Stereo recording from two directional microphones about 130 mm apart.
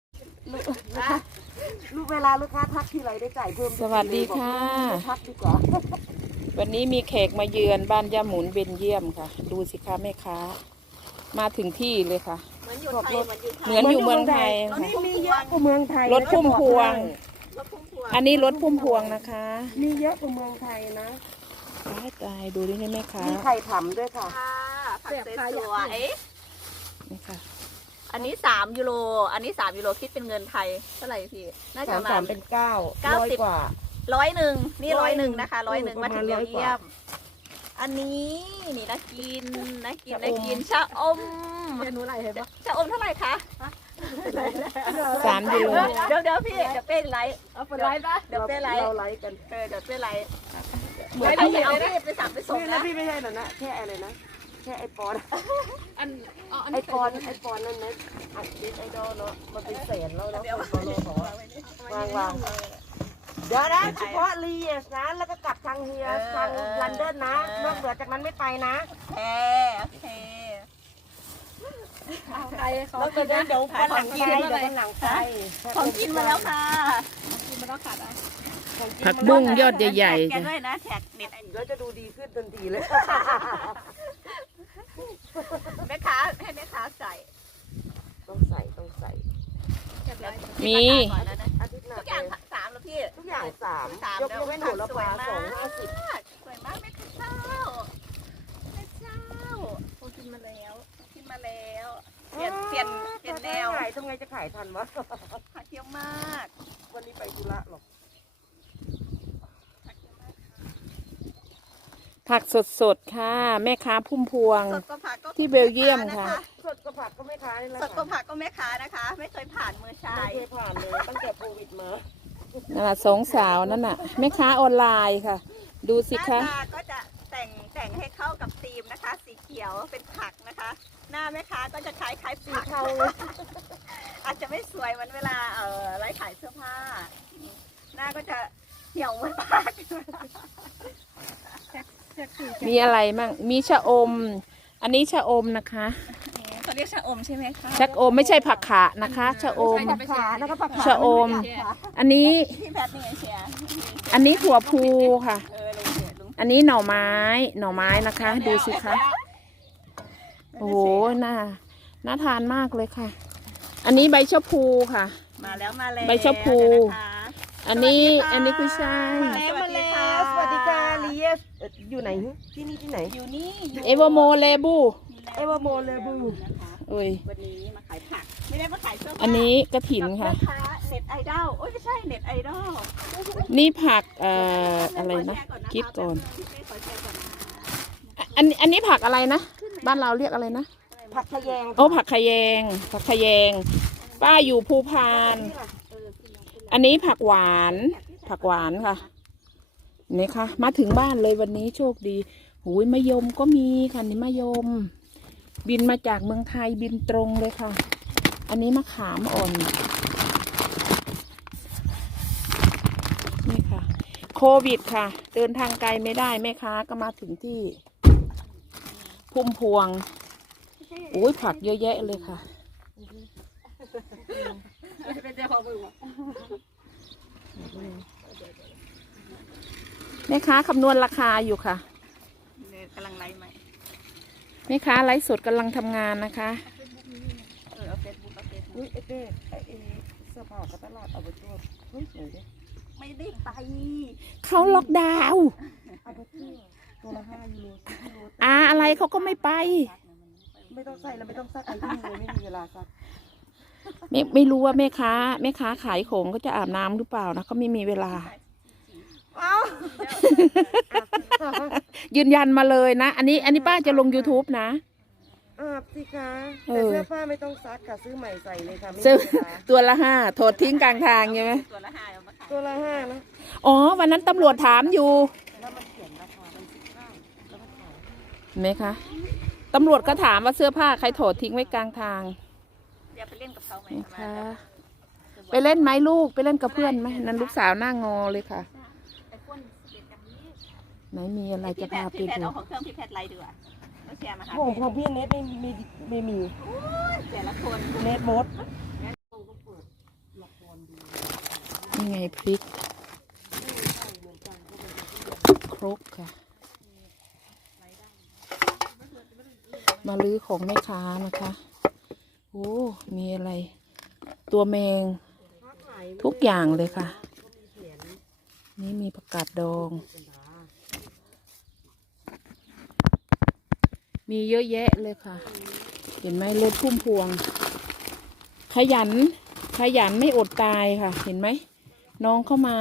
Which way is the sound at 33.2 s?
45° left (ahead or behind).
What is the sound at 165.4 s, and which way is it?
A woman's voice, 20° left (ahead or behind).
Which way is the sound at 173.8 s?
45° left (ahead or behind).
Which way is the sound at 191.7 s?
45° left (ahead or behind).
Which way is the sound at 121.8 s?
45° left (ahead or behind).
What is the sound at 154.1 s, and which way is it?
A woman's voice, 20° left (ahead or behind).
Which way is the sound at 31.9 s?
55° left (ahead or behind).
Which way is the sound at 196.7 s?
55° left (ahead or behind).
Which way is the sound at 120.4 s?
45° left (ahead or behind).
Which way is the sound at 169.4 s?
40° left (ahead or behind).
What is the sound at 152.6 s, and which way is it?
Speech, 25° right (ahead or behind).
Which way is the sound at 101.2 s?
10° right (ahead or behind).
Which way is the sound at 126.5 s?
10° left (ahead or behind).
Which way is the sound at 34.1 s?
10° right (ahead or behind).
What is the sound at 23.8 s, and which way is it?
Speech, 5° right (ahead or behind).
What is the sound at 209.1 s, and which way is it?
Speech, 45° left (ahead or behind).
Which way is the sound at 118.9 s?
5° left (ahead or behind).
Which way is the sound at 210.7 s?
35° left (ahead or behind).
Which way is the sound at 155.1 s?
Centre (ahead or behind).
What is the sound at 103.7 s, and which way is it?
Speech, 15° left (ahead or behind).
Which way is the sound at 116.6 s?
30° left (ahead or behind).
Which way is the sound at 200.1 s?
25° left (ahead or behind).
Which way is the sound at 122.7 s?
30° right (ahead or behind).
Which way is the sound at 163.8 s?
30° left (ahead or behind).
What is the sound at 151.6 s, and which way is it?
Speech, 20° left (ahead or behind).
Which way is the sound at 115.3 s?
25° right (ahead or behind).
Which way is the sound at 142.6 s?
5° right (ahead or behind).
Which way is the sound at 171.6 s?
5° left (ahead or behind).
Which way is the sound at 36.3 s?
45° left (ahead or behind).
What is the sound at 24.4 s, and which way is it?
Livestock, 15° left (ahead or behind).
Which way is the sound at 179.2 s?
45° left (ahead or behind).